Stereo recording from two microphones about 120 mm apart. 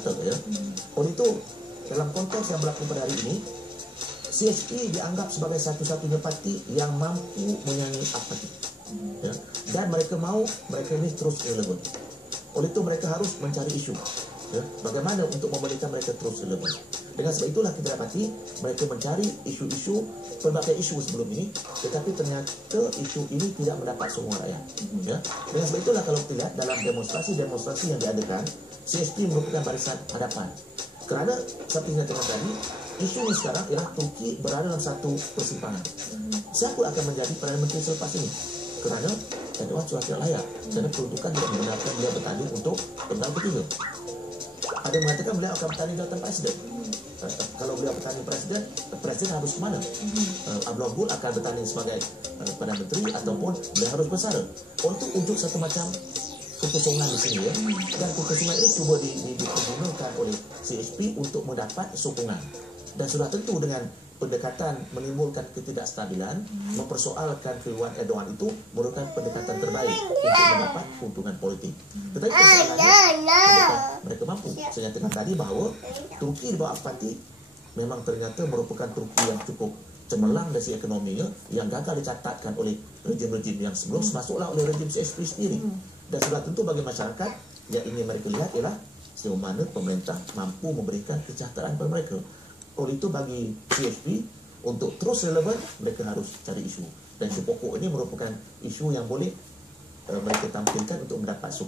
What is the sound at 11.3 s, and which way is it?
Speech, 40° right (ahead or behind).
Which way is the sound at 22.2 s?
40° right (ahead or behind).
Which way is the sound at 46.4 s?
40° right (ahead or behind).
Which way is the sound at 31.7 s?
40° right (ahead or behind).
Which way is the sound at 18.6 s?
40° right (ahead or behind).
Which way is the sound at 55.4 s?
40° right (ahead or behind).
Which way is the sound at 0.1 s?
40° right (ahead or behind).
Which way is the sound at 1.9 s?
40° right (ahead or behind).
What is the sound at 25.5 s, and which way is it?
Speech, 40° right (ahead or behind).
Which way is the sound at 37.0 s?
40° right (ahead or behind).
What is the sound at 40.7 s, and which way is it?
Speech, 40° right (ahead or behind).